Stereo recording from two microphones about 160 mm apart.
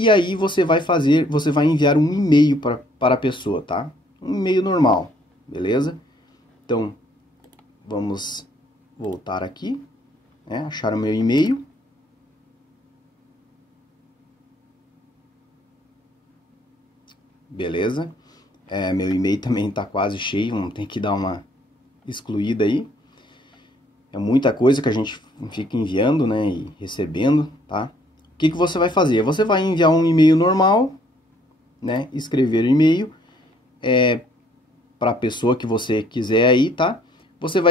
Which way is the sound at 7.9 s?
25° left (ahead or behind).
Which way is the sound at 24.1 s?
25° left (ahead or behind).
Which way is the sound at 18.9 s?
25° left (ahead or behind).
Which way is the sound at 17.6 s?
30° left (ahead or behind).